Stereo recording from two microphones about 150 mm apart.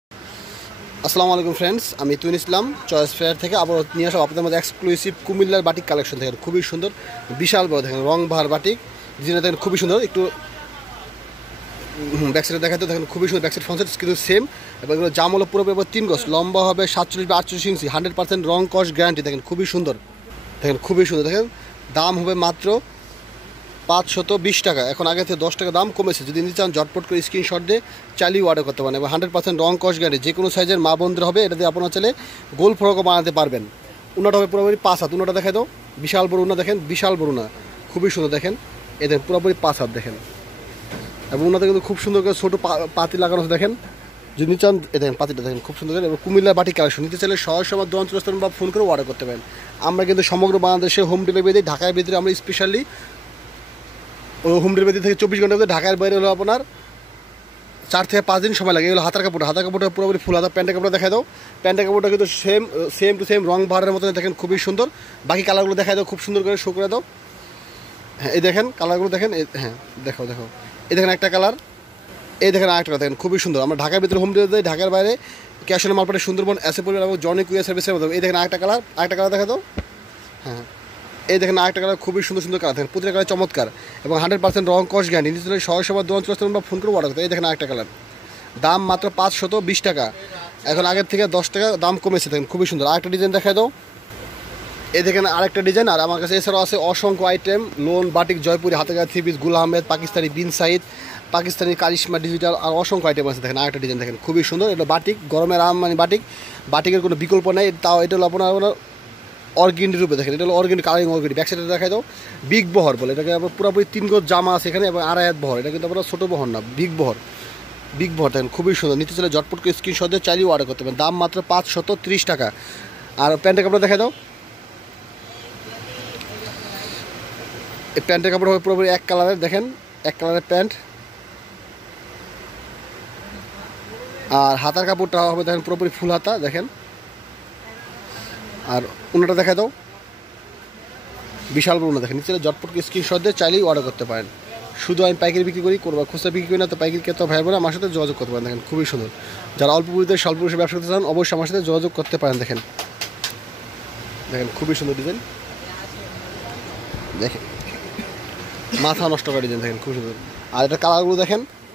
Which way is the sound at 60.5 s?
10° right (ahead or behind).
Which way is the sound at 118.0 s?
5° left (ahead or behind).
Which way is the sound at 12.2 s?
Centre (ahead or behind).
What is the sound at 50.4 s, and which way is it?
Speech, 10° left (ahead or behind).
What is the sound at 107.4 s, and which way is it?
Speech, 5° right (ahead or behind).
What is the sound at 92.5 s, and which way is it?
Speech, centre (ahead or behind).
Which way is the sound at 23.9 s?
5° left (ahead or behind).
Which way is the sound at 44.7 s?
5° left (ahead or behind).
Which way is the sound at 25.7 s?
Centre (ahead or behind).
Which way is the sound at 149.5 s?
5° left (ahead or behind).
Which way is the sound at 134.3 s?
10° left (ahead or behind).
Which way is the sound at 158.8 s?
5° left (ahead or behind).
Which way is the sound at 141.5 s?
10° left (ahead or behind).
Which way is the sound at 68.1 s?
5° left (ahead or behind).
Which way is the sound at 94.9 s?
5° left (ahead or behind).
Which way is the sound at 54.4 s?
10° left (ahead or behind).